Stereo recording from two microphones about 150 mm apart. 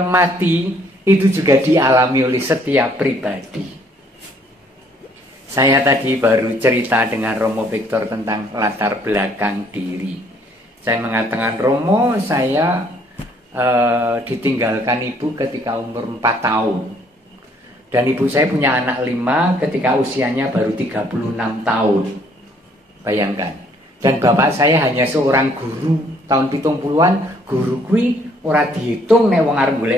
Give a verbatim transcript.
Mati itu juga dialami oleh setiap pribadi. Saya tadi baru cerita dengan Romo Victor tentang latar belakang diri. Saya mengatakan, Romo, saya uh, ditinggalkan ibu ketika umur empat tahun. Dan ibu saya punya anak lima ketika usianya baru tiga puluh enam tahun. Bayangkan. Dan bapak saya hanya seorang guru. Tahun pitung puluhan, guru kui ora dihitung nek wong arep golek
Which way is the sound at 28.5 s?
5° right (ahead or behind).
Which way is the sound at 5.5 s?
20° right (ahead or behind).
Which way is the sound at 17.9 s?
15° right (ahead or behind).